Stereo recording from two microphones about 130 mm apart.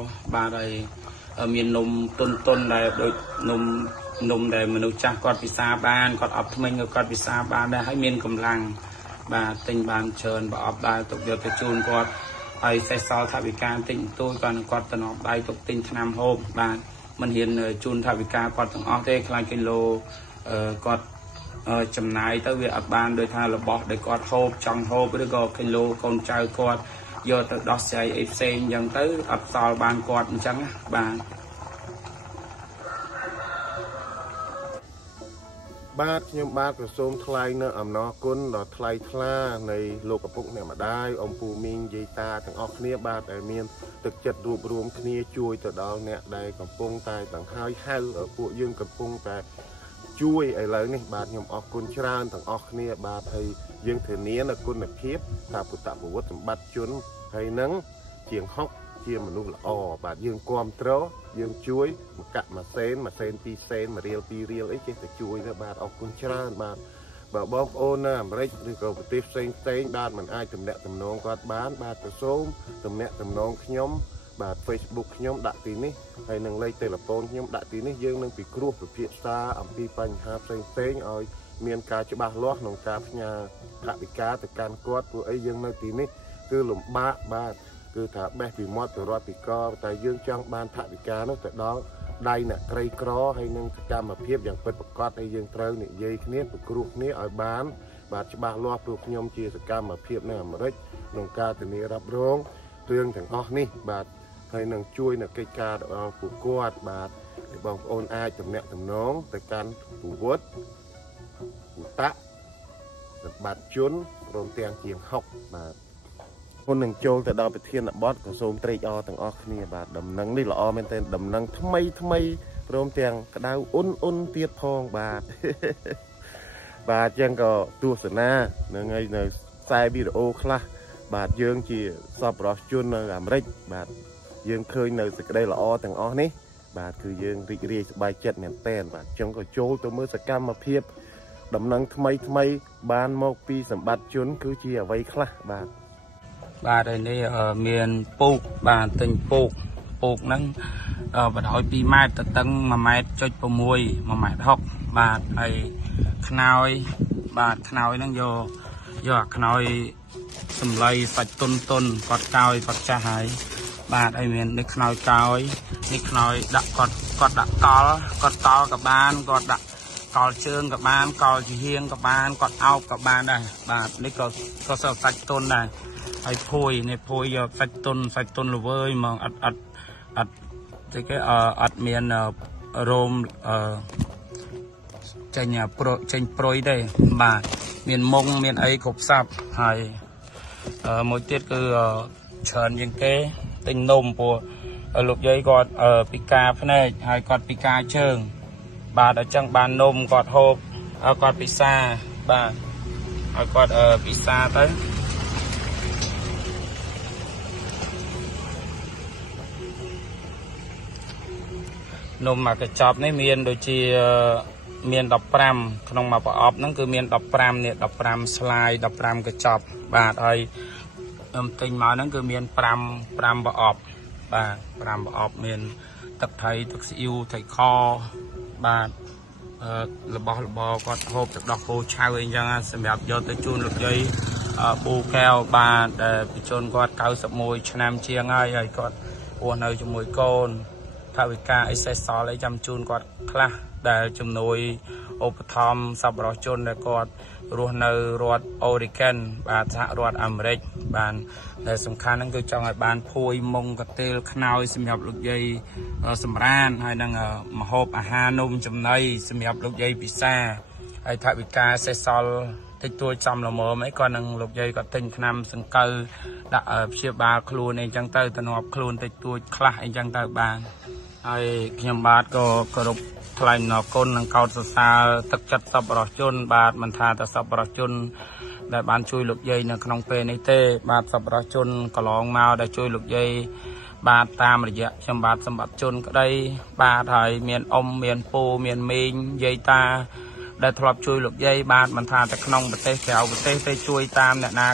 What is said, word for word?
ba đây miền nôm tôn tôn này đôi nôm nôm để mình nuôi cha con pizza ban con ấp mình con pizza ban đây hay miền cầm lăng bà tình bàn trơn bà ấp đây tục được cái chun con ai sẽ so thà bị can tình tôi còn con tận ấp đây tục tình năm hôm bà mình hiện chun thà bị can con tận ấp đây hai kilo con chấm này tới việc ấp ban đôi tha là bỏ để con hộp trong hộp với go kilo con trai con do từ đó sẽ ép xem dần tới ấp so ban con chẳng bà bát nhưng bát của xôm thay nữa ẩm nó cún đó thay thla này lục ở bụng này mà đai ông phù minh dây ta thằng óc nia bát đại miền thực chất rụp rùm nia chui từ đó nè đây cầm pung tay thằng hai hai ở phụ dương cầm pung tay chui ấy lấy này bát nhưng óc cún tràn thằng óc nia bát thầy dương thề nia là cún là khiếp thà phụ tạm của vớt bắt chốn hay nắng chiềng hóc chia mà lúc là ồ bát dương quam tró dương chuối một cặp mà sen mà sen pi sen mà riêu pi riêu ấy chứ phải chuối đó bát óc cún tràn bát bảo bóp ôn à mà đấy đi cầu tiếp sen sen bát mình ai tầm nẹt tầm nón quạt bán bát từ số tầm nẹt tầm nón nhóm bát Facebook nhóm đại tí ní hay nâng lấy telephone nhóm đại tí ní dương nâng bị cướp bị phiệt xa ẩm pi panh hạp sen sen ơi miền cá cho bát lót nông cá nhà thạ bị cá từ can quát của ấy dương nâng tí ní cứ lùm bát bát cứ thả bé bị mót từ rót bị co tại dương trong ban thạ bị cá nó tại đó đây nè cây cỏ hay nâng cam mà phiếp dạng bật bật cọt hay dương trâu nè dây khné bật cruộc khné ở bán bát cho bát loa cruộc nhom chia từ cam mà phiếp nè mà đấy nông cá từ nàyรับrong tương thằng o ní bát hay nâng chui nè cây cá đó phủ quạt bát để bong ôn ai tầm nẹt tầm nón tại can phủ vớt phủ tạ bát chốn rồng tiền chiềng học bátคนหนึ่งโจลแต่ดาวไปเทียนบอสของโซมเตรจอต่างออกนี่บาดดำนังนี่ละออมันเป็นดำนังทำไมทำไมรวมเตียงกระดาวอุ่นอุ่นเตียดพองบาดบาดยังก็ตัวสนาเนื่องไงเนื่องใส่วิดีโอคลาบาดยังจีสอบรอจุนเนื่องอเมริกบาดยังเคยเนื่องสกัดได้ละออต่างออกนี่บาดคือยังริเรียสบายเจ็ดเหมือนเต้นบาดยังก็โจลตัวมือสกัดมาเพียบดำนังทำไมทำไมบานมอกปีสมบัติจุนคือจีเอาไว้คลาบาดบาดนี้เมียนปูกบาดตึงปูกปูกนั้นบาดหอยปีไม้ตะตั้งมาไม้จุดปมวยมาไม้ทอกบาดไอ้ขนอยบาดขนอยนั่งโยโยขนอยสมไลสัจต้นต้นกอดกาวกอดจะหายบาดไอ้เมียนนี่ขนอยกาวนี่ขนอยดักกอดกอดดักตอลกอดตอลกับบ้านกอดดักกอดเชิงกับบ้านกอดจีเฮียงกับบ้านกอดเอากับบ้านได้บาดนี่ก็ก็สสัจต้นได้ไอ้พวยในพวยยอดสัจต้นสัจต้นเลยเว้ยมองอัดอัดอัดจะแค่อัดเมียนโรมใจเนี่ยโปรใจโปรยได้มาเมียนมงเมียนไอ้ขบซับหายมวยเตี้ยคือเชิญยังเก้ติงนมปัวลูกยัยกอดปิกาพเนยหายกอดปิกาเชิงบาดจังบานนมกอดโฮบกอดปิซาบาดกอดปิซาtớiนมมากระจอบในเมียนโดยที่เมียนดับปรามขนมมาประอบนั่นคือเมียนดับปรามเนี่ยดับปรามสลายดับปรามกระจอบบาดไอ้ติงมานั่นคือเมียนปรามปรามประอบบาดปรามประอบเมียนตักไทยตักซิวไทยคอบาดระบอบระบอก็โฮบจากดอกโพชาวเองยังสำหรับยอดตะจูนหลุดยัยปูแก้วบาดปิจนก็เก้าสมุยชนามเชียงง่ายไอ้ก็อ้วนเอาจมูกโกนทาวิกาไอเซซอเลยจำจูนกอดคลาได้จำนวนอุปธรรมสับรอจนได้กอดรัวในรวดออริเกนบาสะรวดอเมริกบานแต่สำคัญนั่นคือจังหวัดบานพูยมงกเตลขนาวสำหรับลูกยัยสำราญให้นั่งมาหอบอาหารนมจำในสำหรับลูกยัยพิซซ่าไอทาวิกาเซซอลติดตัวจำละเมอไม่ก่อนนั่งลูกยัยก็ติงขนำสังเกตด่าเชียบาครูในจังเตอร์ตนอบครูติดตัวคลาในจังเตอร์บานไอ้ขยมบาดก็กระดกทลายหนอกก้นนังเกาสซาตักจัดสับปะรดจนบาดมันทาแต่สับปะรดจนได้บานช่วยลูกยัยในขนมเปในเต้บาดสับปะรดจนกระลองมาได้ช่วยลูกยัยบาดตามระยะขยมบาดสมบัติจนก็ได้บาดไทยเมียนอมเมียนปูเมียนเมงยัยตาได้ทลบช่วยลูกยัยบาดมันทาแต่ขนมประเทศแถวประเทศได้ช่วยตามเนี่ยนา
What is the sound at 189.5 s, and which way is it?
A man's voice, 15° left (ahead or behind).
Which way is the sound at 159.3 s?
5° left (ahead or behind).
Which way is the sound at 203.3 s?
Centre (ahead or behind).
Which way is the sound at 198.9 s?
10° left (ahead or behind).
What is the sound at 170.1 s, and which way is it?
A man's voice, 15° left (ahead or behind).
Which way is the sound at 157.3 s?
20° left (ahead or behind).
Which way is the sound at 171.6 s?
15° left (ahead or behind).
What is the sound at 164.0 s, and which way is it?
A man's voice, 15° left (ahead or behind).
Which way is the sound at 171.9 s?
5° left (ahead or behind).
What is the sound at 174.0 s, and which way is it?
A man's voice, 15° left (ahead or behind).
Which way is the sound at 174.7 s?
30° left (ahead or behind).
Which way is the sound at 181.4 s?
15° left (ahead or behind).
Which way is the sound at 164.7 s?
Centre (ahead or behind).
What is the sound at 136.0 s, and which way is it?
Speech, 15° right (ahead or behind).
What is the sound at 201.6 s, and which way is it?
A man's voice, centre (ahead or behind).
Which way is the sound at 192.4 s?
20° left (ahead or behind).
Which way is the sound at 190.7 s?
Centre (ahead or behind).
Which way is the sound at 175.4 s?
15° left (ahead or behind).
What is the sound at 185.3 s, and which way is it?
A man's voice, 25° left (ahead or behind).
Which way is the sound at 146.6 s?
10° left (ahead or behind).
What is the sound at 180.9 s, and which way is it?
A man's voice, 15° left (ahead or behind).